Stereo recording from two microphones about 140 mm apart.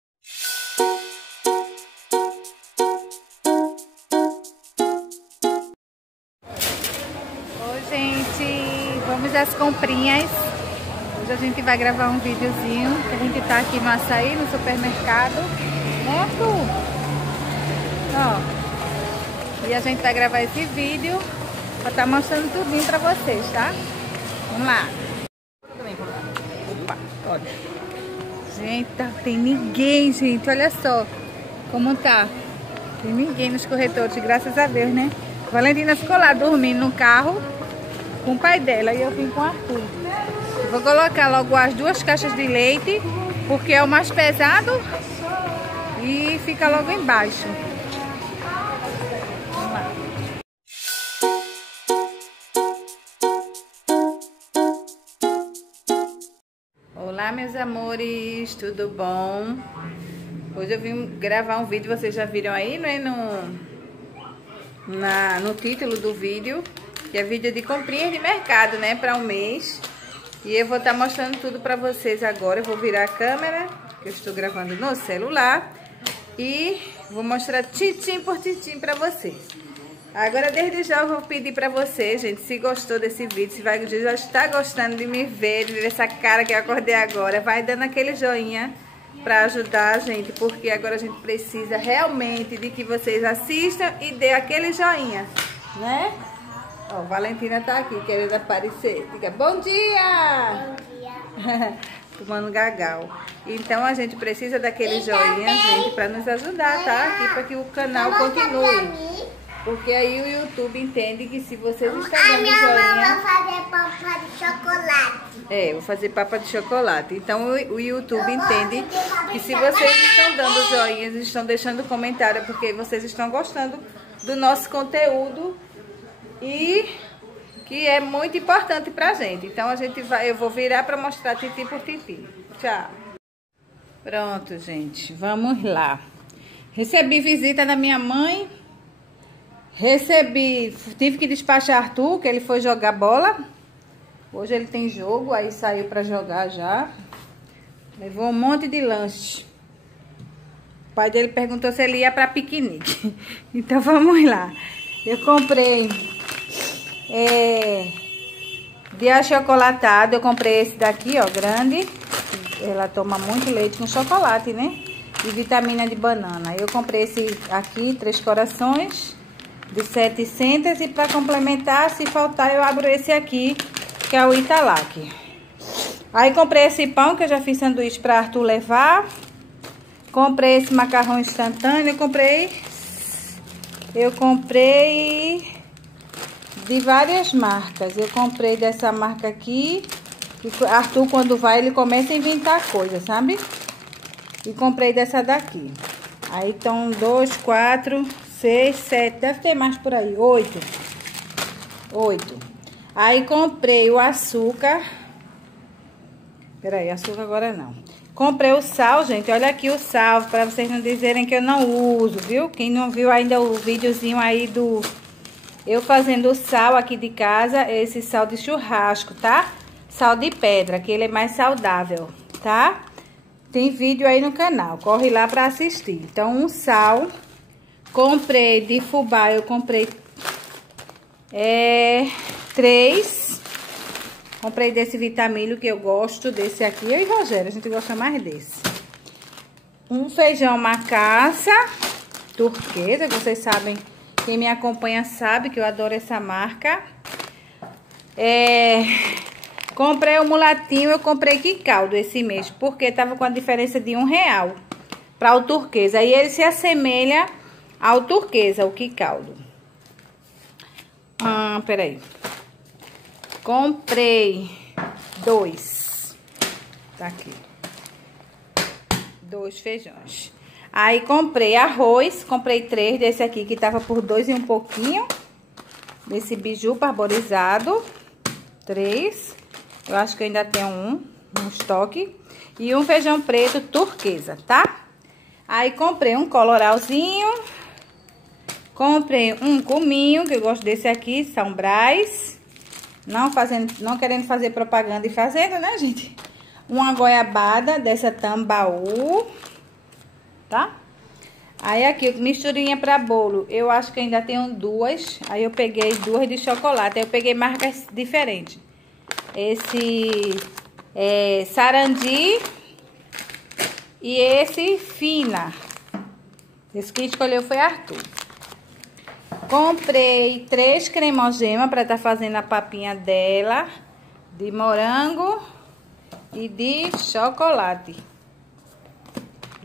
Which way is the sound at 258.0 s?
5° left (ahead or behind).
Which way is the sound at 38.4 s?
5° right (ahead or behind).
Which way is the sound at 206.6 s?
20° right (ahead or behind).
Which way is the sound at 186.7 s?
25° right (ahead or behind).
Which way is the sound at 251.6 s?
Centre (ahead or behind).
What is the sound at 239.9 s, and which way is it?
Speech, 25° right (ahead or behind).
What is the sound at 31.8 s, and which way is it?
Speech, 45° right (ahead or behind).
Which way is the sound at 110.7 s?
50° left (ahead or behind).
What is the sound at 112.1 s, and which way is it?
A woman's voice, 5° left (ahead or behind).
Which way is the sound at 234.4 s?
20° right (ahead or behind).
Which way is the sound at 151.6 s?
15° right (ahead or behind).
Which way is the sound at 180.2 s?
15° right (ahead or behind).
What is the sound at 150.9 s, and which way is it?
A woman's voice, 40° right (ahead or behind).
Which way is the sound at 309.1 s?
5° right (ahead or behind).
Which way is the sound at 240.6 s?
5° right (ahead or behind).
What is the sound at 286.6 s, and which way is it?
Speech, 5° right (ahead or behind).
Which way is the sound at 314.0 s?
5° right (ahead or behind).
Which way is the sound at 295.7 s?
35° right (ahead or behind).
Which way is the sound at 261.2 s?
15° right (ahead or behind).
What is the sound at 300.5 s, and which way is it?
Speech, 10° right (ahead or behind).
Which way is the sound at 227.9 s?
35° right (ahead or behind).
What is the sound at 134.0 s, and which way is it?
Speech, 10° right (ahead or behind).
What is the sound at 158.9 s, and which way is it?
A woman's voice, 5° right (ahead or behind).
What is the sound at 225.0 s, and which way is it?
Speech, 20° right (ahead or behind).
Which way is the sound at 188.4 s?
30° right (ahead or behind).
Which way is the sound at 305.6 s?
5° right (ahead or behind).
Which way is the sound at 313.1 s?
90° right.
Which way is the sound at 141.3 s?
30° right (ahead or behind).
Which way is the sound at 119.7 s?
40° left (ahead or behind).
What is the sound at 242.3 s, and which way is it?
Speech, 25° right (ahead or behind).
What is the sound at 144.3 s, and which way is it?
A woman's voice, 15° right (ahead or behind).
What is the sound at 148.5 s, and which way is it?
A woman's voice, 20° right (ahead or behind).